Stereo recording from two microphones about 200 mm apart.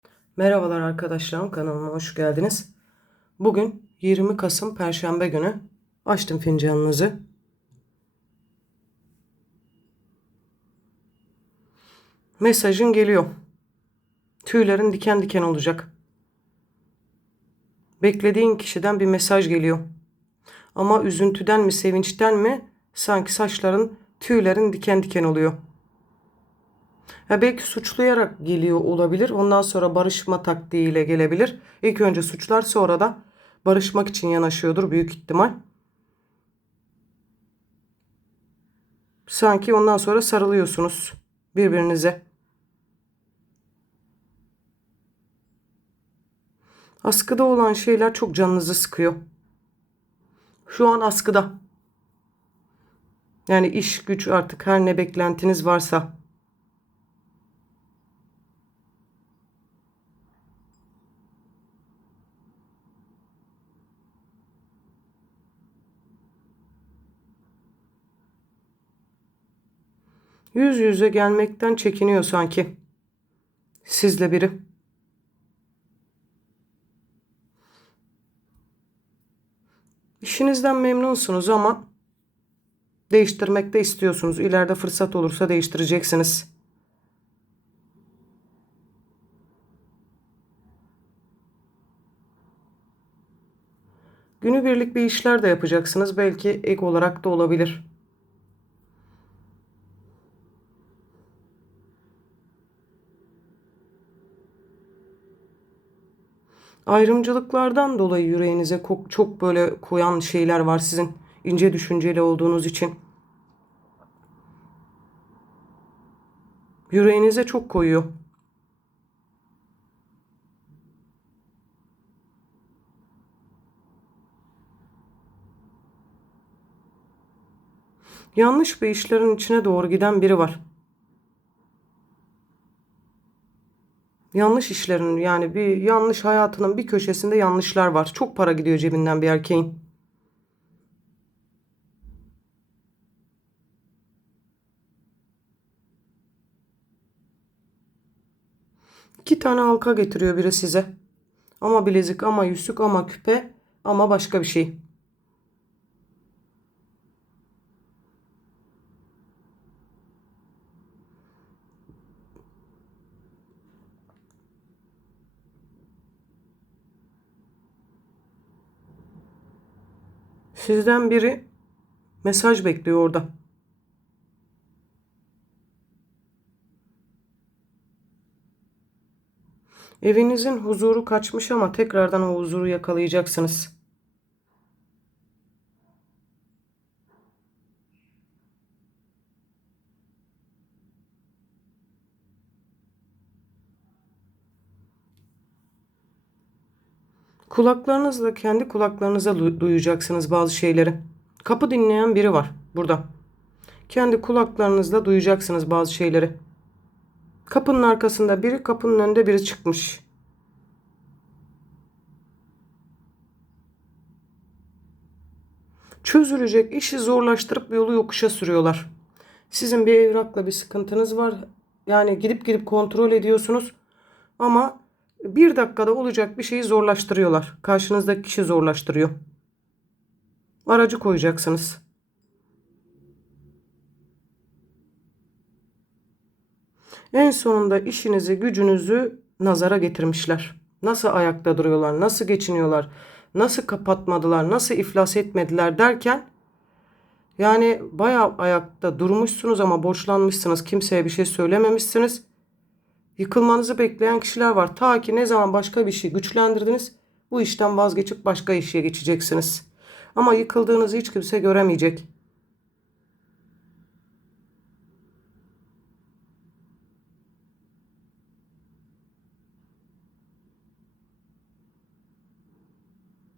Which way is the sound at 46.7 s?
10° right (ahead or behind).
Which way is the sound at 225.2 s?
10° right (ahead or behind).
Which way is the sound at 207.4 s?
10° right (ahead or behind).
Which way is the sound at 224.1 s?
10° right (ahead or behind).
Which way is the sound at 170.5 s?
10° right (ahead or behind).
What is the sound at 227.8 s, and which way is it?
Speech, 10° right (ahead or behind).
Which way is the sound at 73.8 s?
5° right (ahead or behind).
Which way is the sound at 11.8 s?
Centre (ahead or behind).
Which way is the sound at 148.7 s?
Centre (ahead or behind).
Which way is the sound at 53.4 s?
5° right (ahead or behind).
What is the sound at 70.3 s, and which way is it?
Speech, 5° right (ahead or behind).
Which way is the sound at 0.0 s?
5° left (ahead or behind).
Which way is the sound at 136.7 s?
15° right (ahead or behind).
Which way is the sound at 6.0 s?
15° left (ahead or behind).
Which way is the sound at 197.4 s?
5° right (ahead or behind).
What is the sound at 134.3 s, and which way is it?
Speech, 5° right (ahead or behind).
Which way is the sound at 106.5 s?
5° right (ahead or behind).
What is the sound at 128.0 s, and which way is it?
Speech, 10° right (ahead or behind).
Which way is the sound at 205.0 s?
5° left (ahead or behind).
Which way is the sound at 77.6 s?
Centre (ahead or behind).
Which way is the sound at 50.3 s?
5° right (ahead or behind).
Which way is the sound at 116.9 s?
10° right (ahead or behind).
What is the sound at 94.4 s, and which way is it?
Speech, 5° left (ahead or behind).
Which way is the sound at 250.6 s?
Centre (ahead or behind).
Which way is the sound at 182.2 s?
5° right (ahead or behind).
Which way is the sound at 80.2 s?
5° right (ahead or behind).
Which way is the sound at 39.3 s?
10° right (ahead or behind).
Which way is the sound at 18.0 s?
Centre (ahead or behind).